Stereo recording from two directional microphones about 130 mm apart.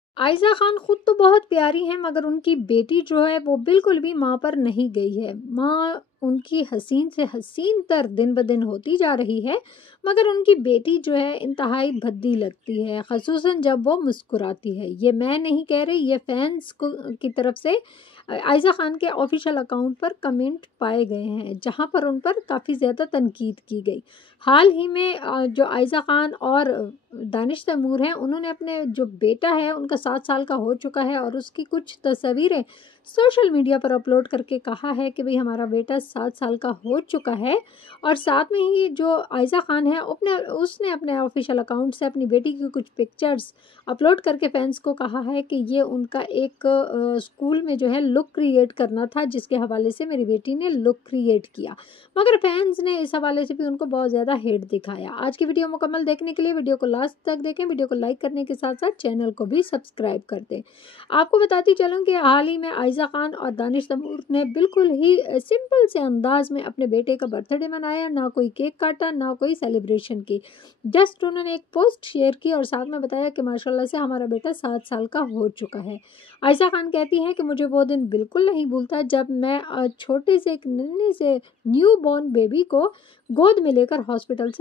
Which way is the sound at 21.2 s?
45° left (ahead or behind).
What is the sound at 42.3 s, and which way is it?
A woman's voice, 40° left (ahead or behind).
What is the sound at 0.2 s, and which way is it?
A child's voice, 40° left (ahead or behind).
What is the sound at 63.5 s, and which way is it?
Speech, 40° left (ahead or behind).